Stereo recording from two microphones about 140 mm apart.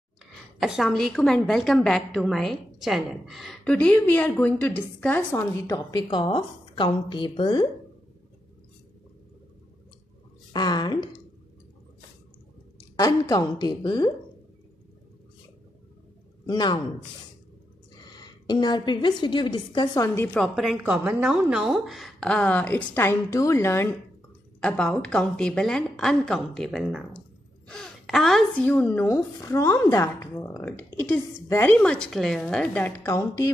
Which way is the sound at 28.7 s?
10° left (ahead or behind).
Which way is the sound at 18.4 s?
30° left (ahead or behind).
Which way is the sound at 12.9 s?
25° left (ahead or behind).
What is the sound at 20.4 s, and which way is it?
A woman's voice, centre (ahead or behind).